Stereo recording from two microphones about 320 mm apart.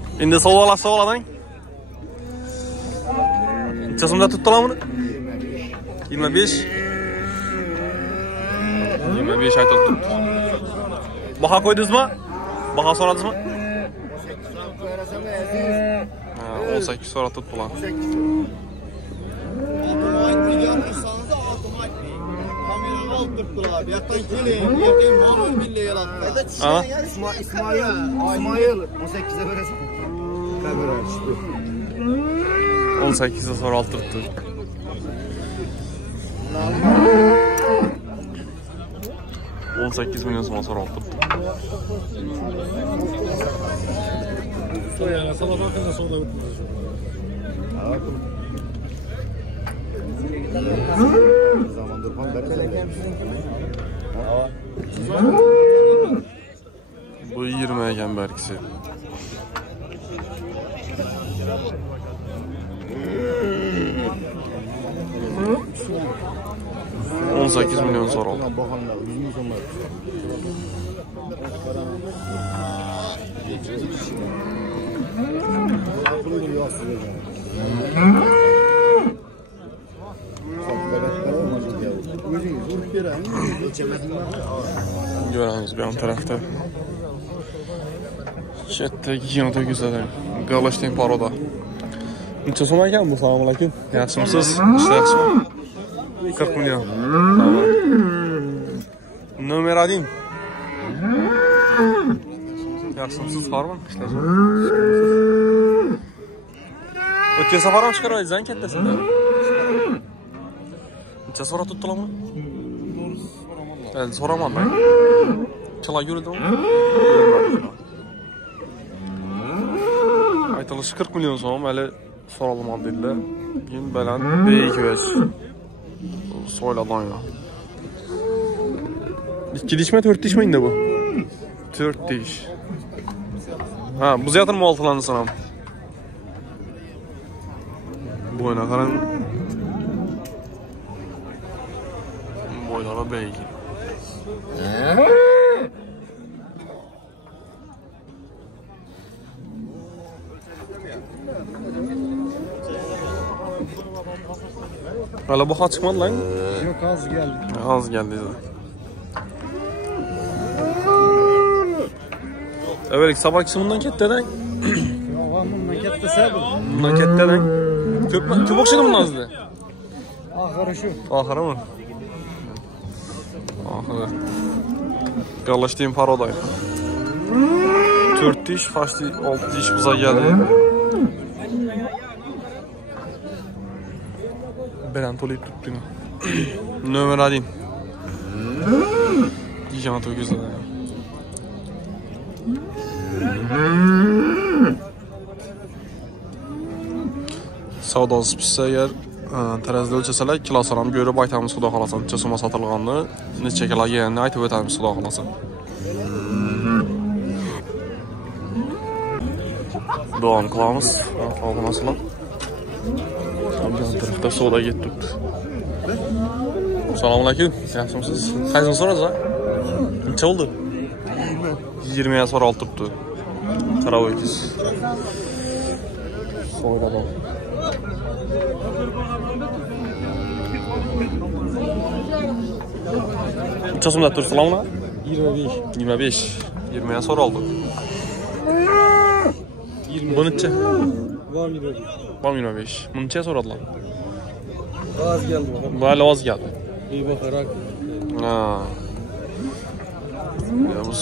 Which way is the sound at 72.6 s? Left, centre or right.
Left.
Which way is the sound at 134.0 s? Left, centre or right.
Centre.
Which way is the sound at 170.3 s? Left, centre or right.
Left.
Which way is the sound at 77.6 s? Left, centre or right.
Left.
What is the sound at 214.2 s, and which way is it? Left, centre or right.
Speech, centre.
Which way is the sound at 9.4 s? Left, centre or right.
Centre.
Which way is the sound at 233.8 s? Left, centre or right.
Centre.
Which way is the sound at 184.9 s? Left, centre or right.
Centre.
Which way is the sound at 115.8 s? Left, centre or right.
Centre.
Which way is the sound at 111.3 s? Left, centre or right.
Centre.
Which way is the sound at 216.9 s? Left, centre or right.
Centre.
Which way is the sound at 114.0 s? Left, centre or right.
Centre.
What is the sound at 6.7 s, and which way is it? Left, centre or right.
Music, left.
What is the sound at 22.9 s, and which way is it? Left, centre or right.
Music, right.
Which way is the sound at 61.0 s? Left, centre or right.
Left.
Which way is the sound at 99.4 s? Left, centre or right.
Centre.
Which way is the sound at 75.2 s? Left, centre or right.
Left.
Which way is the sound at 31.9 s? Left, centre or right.
Left.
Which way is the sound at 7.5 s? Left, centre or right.
Left.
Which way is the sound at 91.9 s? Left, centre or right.
Centre.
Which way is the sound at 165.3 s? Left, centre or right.
Left.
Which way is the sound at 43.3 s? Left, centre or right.
Left.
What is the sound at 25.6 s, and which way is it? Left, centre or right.
Speech, right.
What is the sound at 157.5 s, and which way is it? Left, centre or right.
Speech, centre.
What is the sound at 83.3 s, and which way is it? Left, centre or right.
Speech, centre.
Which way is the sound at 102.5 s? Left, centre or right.
Left.